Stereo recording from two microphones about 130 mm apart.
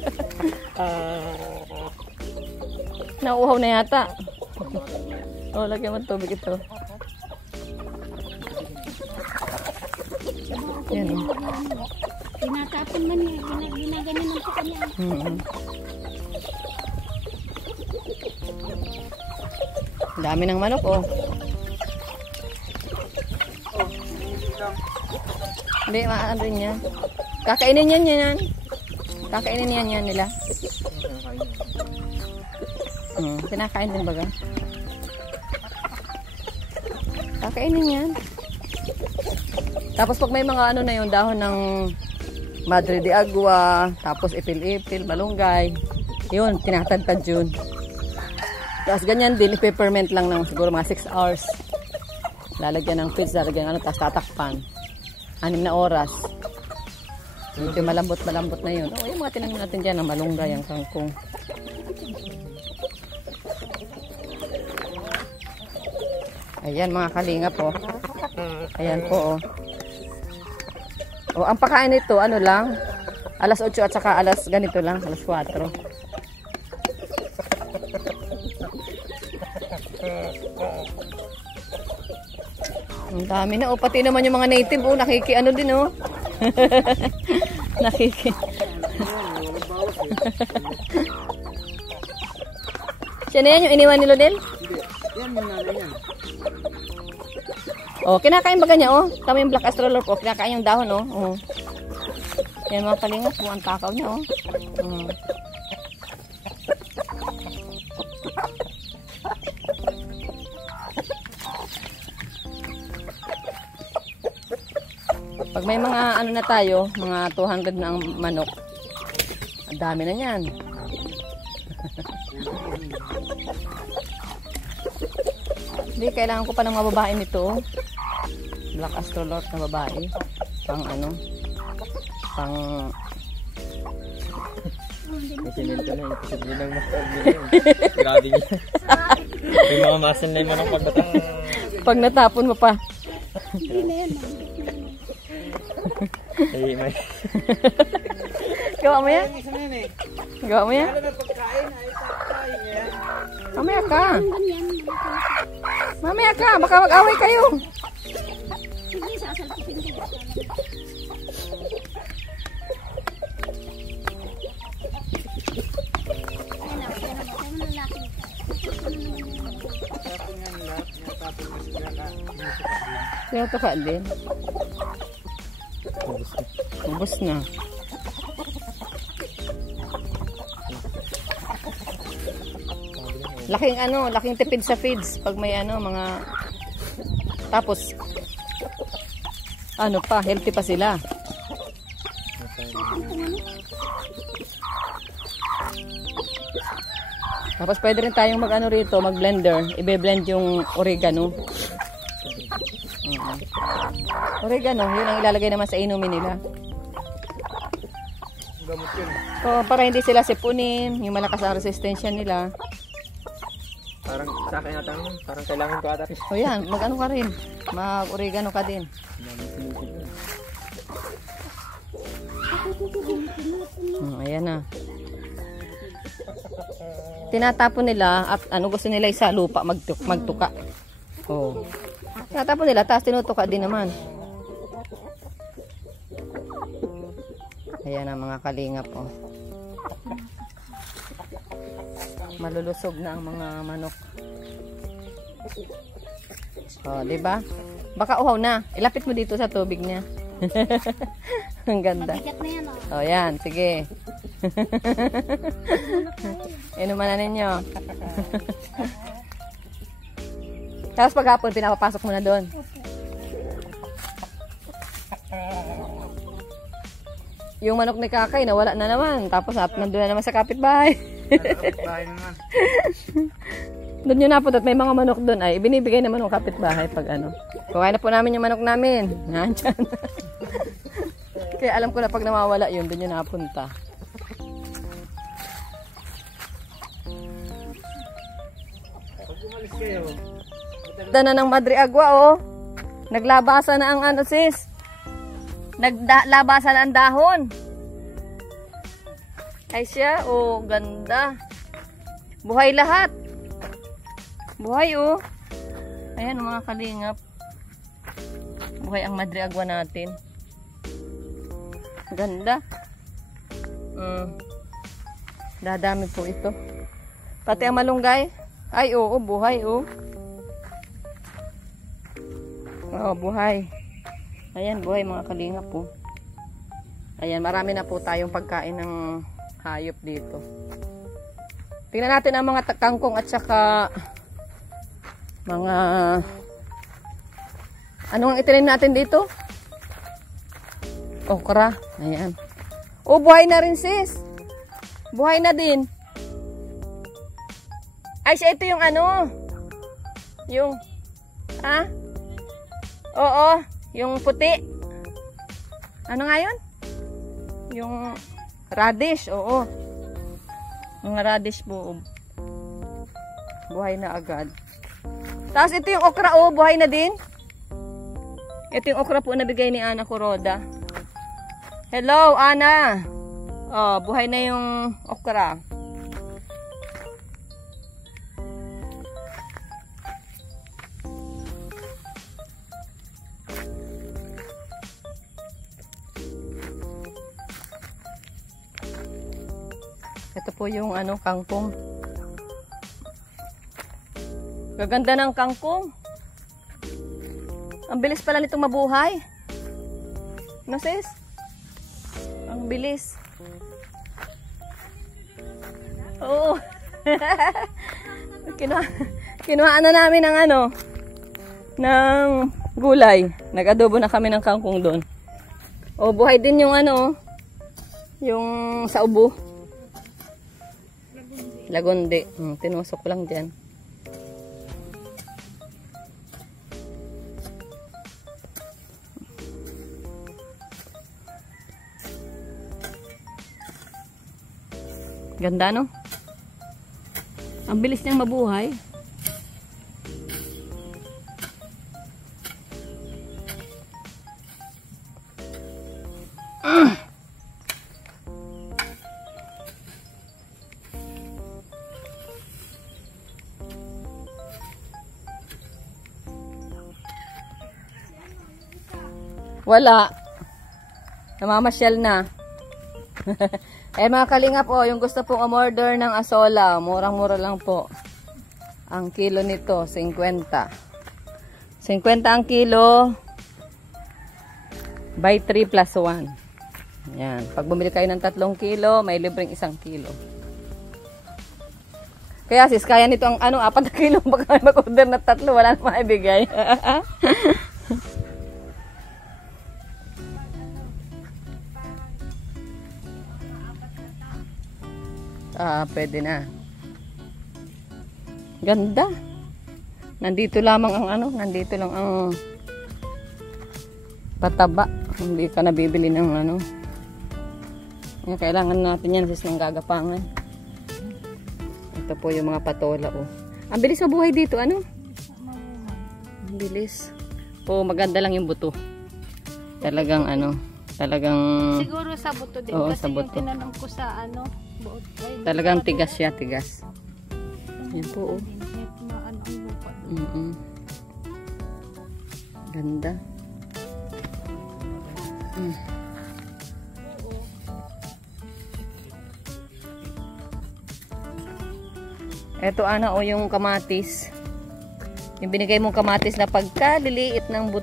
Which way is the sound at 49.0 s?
25° left (ahead or behind).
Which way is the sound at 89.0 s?
25° right (ahead or behind).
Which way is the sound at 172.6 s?
Centre (ahead or behind).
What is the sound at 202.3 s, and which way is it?
Chicken, 15° left (ahead or behind).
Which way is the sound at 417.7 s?
30° left (ahead or behind).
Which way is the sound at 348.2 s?
20° left (ahead or behind).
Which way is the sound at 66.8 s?
5° left (ahead or behind).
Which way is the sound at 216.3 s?
Centre (ahead or behind).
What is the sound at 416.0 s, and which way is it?
Speech, 25° left (ahead or behind).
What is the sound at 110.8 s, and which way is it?
Chicken, 20° left (ahead or behind).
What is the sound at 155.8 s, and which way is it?
Speech, 20° left (ahead or behind).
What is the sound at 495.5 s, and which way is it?
Music, 25° left (ahead or behind).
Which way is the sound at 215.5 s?
30° left (ahead or behind).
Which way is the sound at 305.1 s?
Centre (ahead or behind).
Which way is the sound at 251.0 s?
15° left (ahead or behind).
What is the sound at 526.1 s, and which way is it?
Speech, 15° left (ahead or behind).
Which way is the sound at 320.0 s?
10° right (ahead or behind).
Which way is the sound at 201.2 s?
25° left (ahead or behind).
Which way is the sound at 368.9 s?
Centre (ahead or behind).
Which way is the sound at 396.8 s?
Centre (ahead or behind).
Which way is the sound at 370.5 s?
Centre (ahead or behind).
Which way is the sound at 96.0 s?
Centre (ahead or behind).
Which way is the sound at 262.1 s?
15° left (ahead or behind).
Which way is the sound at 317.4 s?
20° left (ahead or behind).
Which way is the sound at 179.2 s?
30° left (ahead or behind).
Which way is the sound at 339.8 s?
10° right (ahead or behind).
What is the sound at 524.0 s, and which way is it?
Music, 5° right (ahead or behind).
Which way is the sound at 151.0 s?
60° right (ahead or behind).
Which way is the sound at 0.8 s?
5° right (ahead or behind).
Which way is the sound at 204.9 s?
5° left (ahead or behind).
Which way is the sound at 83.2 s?
10° left (ahead or behind).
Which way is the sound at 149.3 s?
65° right (ahead or behind).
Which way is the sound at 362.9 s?
5° left (ahead or behind).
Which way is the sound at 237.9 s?
10° left (ahead or behind).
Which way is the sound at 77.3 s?
35° left (ahead or behind).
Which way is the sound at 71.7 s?
5° left (ahead or behind).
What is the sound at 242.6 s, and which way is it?
Speech, 15° left (ahead or behind).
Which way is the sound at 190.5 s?
Centre (ahead or behind).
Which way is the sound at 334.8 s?
Centre (ahead or behind).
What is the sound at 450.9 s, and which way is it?
Music, 5° right (ahead or behind).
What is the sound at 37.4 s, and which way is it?
Chicken, 15° left (ahead or behind).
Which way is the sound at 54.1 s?
10° left (ahead or behind).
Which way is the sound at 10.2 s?
Centre (ahead or behind).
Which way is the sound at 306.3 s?
15° left (ahead or behind).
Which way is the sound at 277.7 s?
Centre (ahead or behind).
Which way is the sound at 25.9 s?
5° left (ahead or behind).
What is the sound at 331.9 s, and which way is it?
A woman's voice, 25° left (ahead or behind).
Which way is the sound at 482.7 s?
Centre (ahead or behind).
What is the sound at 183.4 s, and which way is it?
Speech, 15° left (ahead or behind).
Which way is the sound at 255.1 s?
10° left (ahead or behind).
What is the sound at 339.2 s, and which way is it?
Music, centre (ahead or behind).